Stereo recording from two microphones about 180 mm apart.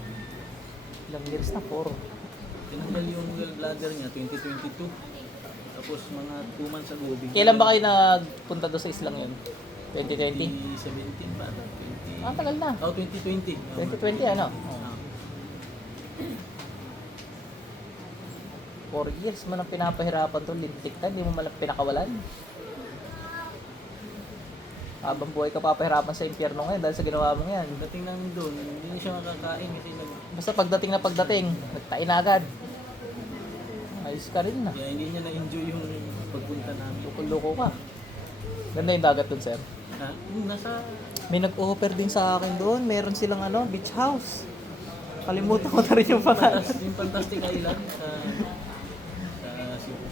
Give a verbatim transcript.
Ilang years na? four. Tinanggal yung gallbladder niya, twenty twenty-two. Tapos mga two months ago. Kailan ba kayo nagpunta doon sa islang yun? twenty twenty? twenty seventeen ba? twenty... Ah, tagal na. Oh, twenty twenty. twenty twenty ano? Oh. four years mo nang pinapahirapan to, lintik na, hindi mo malang pinakawalan. Habang buhay ka papahirapan sa impyerno ngayon dahil sa ginawa mo yan. Pagdating lang doon, hindi siya makakain kasi nag... Basta pagdating na pagdating, nagtain na agad. Ayos ka rin na. Kaya hindi niya na-enjoy yung pagpunta namin. Loko-loko ka. Ganda yung dagat doon, sir. Ha? Nasa... May nag-offer din sa akin doon. Meron silang ano, beach house. Kalimutan ko na rin yung pangalan. Yung Fantastic Island. Uh,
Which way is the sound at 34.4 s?
25° left (ahead or behind).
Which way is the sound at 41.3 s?
25° left (ahead or behind).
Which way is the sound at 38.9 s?
25° left (ahead or behind).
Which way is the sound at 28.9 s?
15° left (ahead or behind).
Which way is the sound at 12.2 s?
20° left (ahead or behind).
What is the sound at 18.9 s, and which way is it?
Speech, 20° left (ahead or behind).